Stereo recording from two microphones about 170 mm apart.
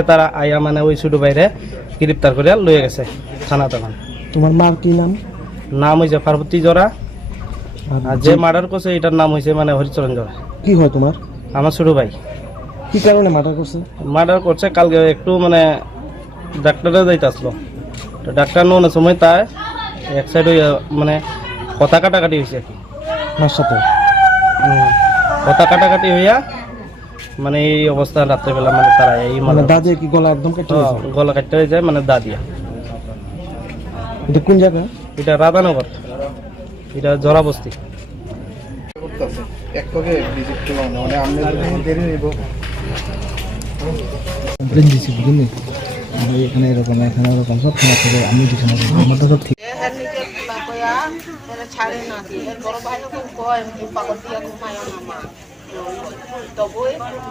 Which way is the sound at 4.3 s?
65° left (ahead or behind).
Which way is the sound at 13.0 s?
70° left (ahead or behind).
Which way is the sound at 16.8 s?
5° right (ahead or behind).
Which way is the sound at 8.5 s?
30° right (ahead or behind).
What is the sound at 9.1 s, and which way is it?
Speech, centre (ahead or behind).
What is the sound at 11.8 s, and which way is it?
Speech, centre (ahead or behind).